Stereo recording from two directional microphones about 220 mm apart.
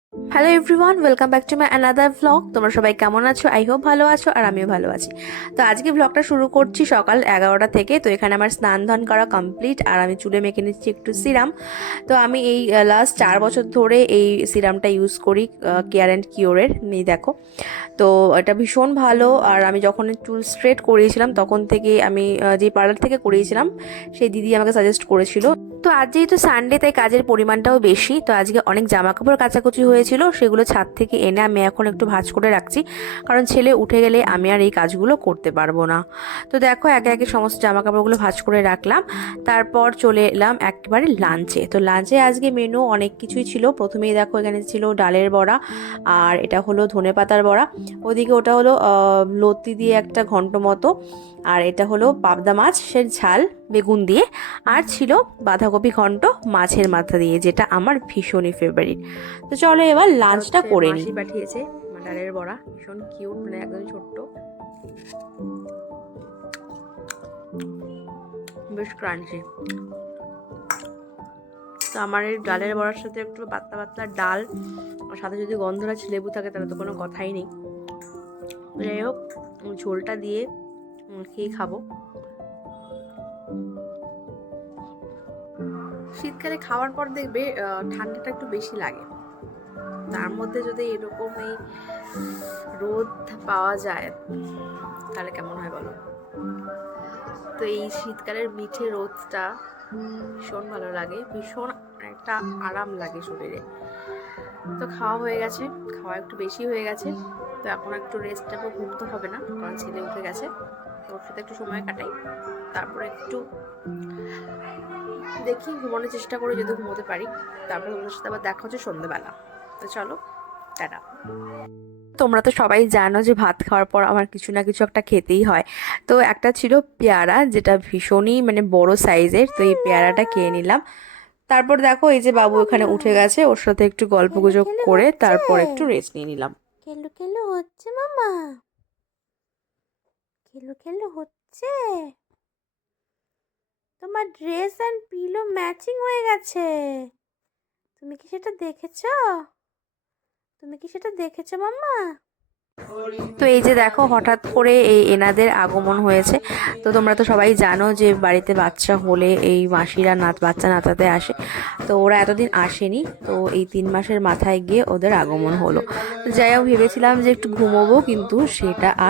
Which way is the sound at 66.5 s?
5° right (ahead or behind).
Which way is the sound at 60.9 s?
10° right (ahead or behind).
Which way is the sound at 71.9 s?
5° right (ahead or behind).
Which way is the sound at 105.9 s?
5° right (ahead or behind).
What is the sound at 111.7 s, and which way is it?
Speech, 5° right (ahead or behind).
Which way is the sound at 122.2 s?
50° right (ahead or behind).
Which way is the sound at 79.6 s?
10° right (ahead or behind).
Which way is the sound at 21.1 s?
40° right (ahead or behind).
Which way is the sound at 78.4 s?
5° right (ahead or behind).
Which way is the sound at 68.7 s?
5° right (ahead or behind).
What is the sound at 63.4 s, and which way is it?
Speech, 5° right (ahead or behind).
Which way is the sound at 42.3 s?
35° right (ahead or behind).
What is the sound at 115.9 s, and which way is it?
Speech, 10° right (ahead or behind).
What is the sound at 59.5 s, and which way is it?
A woman's voice, 30° right (ahead or behind).